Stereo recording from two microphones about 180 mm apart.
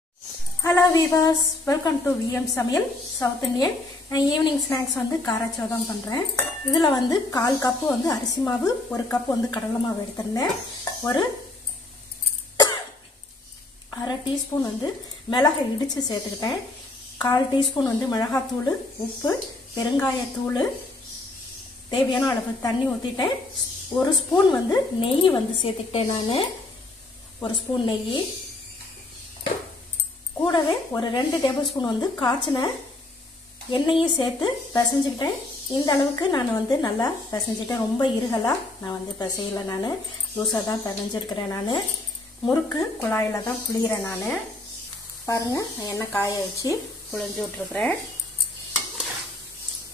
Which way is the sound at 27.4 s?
25° left (ahead or behind).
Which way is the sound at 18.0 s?
20° left (ahead or behind).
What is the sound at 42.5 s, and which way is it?
Speech, 15° left (ahead or behind).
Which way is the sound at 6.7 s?
25° left (ahead or behind).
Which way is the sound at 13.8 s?
20° left (ahead or behind).